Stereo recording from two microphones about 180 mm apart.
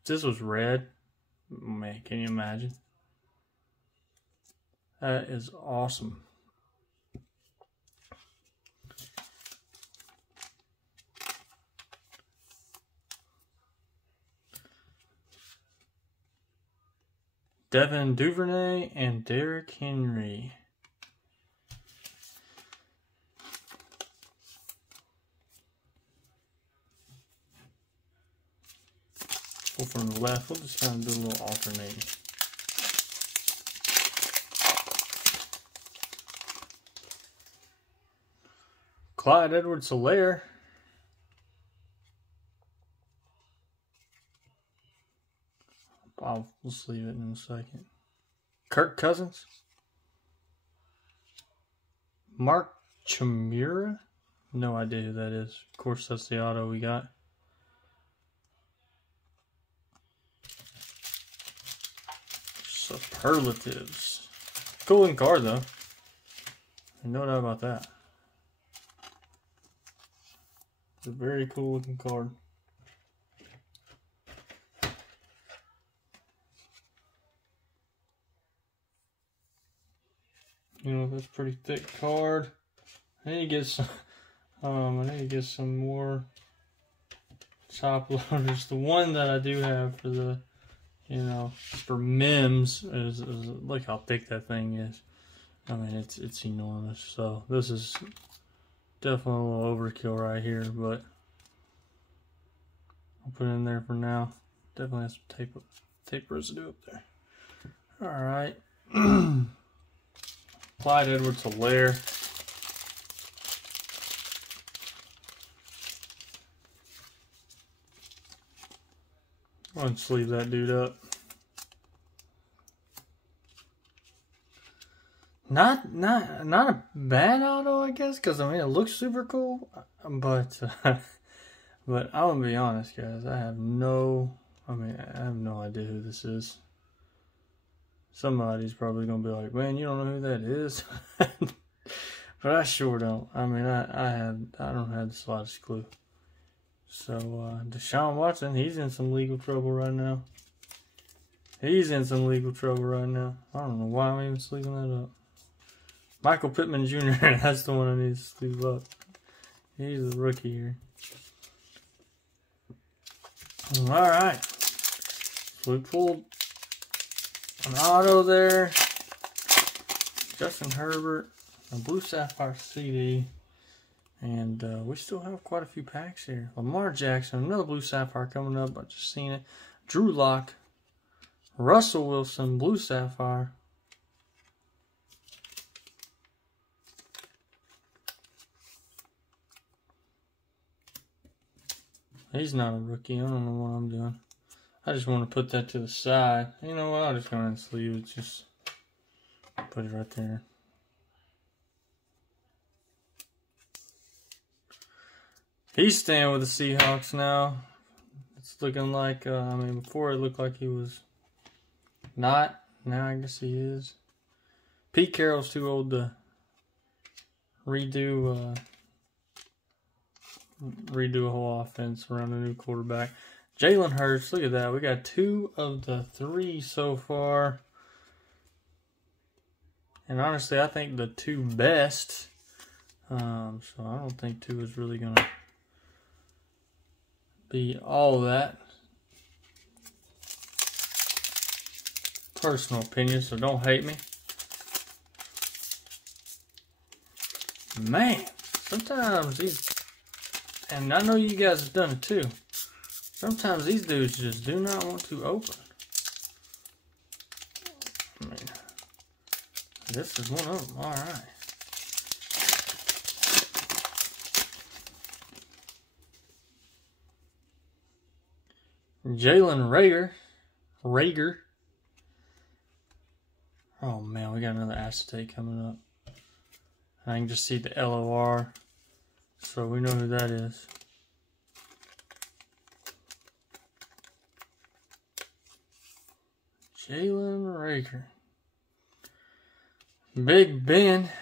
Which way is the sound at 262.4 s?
Centre (ahead or behind).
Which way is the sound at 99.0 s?
25° left (ahead or behind).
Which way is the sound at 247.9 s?
15° left (ahead or behind).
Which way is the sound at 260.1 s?
Centre (ahead or behind).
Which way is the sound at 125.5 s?
15° left (ahead or behind).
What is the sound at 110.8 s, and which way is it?
Speech, 25° left (ahead or behind).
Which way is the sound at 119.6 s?
20° left (ahead or behind).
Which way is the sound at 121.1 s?
Centre (ahead or behind).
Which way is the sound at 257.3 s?
5° left (ahead or behind).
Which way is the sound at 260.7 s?
15° left (ahead or behind).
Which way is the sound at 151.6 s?
15° left (ahead or behind).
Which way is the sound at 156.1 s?
15° left (ahead or behind).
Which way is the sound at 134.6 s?
15° left (ahead or behind).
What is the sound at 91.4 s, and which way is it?
Speech, 30° left (ahead or behind).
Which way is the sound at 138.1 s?
15° left (ahead or behind).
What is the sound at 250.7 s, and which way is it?
Speech, 15° left (ahead or behind).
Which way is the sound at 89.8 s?
35° left (ahead or behind).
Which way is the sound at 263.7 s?
Centre (ahead or behind).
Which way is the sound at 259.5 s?
Centre (ahead or behind).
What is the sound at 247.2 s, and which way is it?
Crumpling, centre (ahead or behind).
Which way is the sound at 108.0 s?
15° left (ahead or behind).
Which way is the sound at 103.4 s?
20° left (ahead or behind).